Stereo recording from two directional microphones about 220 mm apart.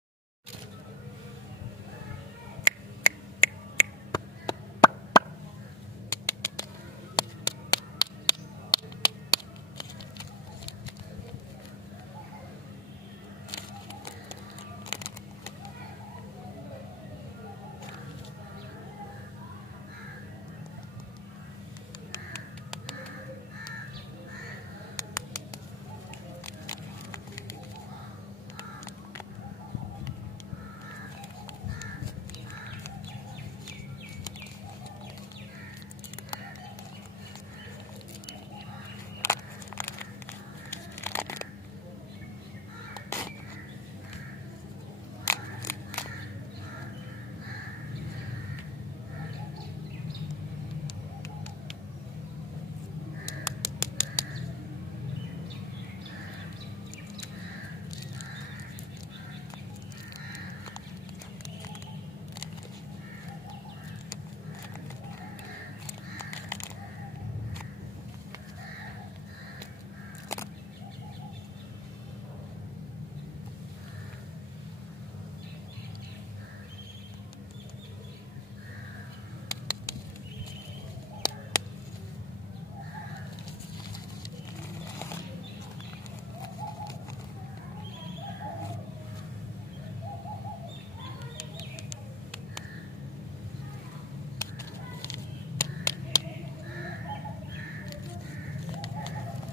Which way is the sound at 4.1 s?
20° left (ahead or behind).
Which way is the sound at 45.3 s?
10° left (ahead or behind).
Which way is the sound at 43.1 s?
15° left (ahead or behind).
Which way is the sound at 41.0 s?
10° left (ahead or behind).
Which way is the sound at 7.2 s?
20° left (ahead or behind).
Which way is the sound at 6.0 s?
10° left (ahead or behind).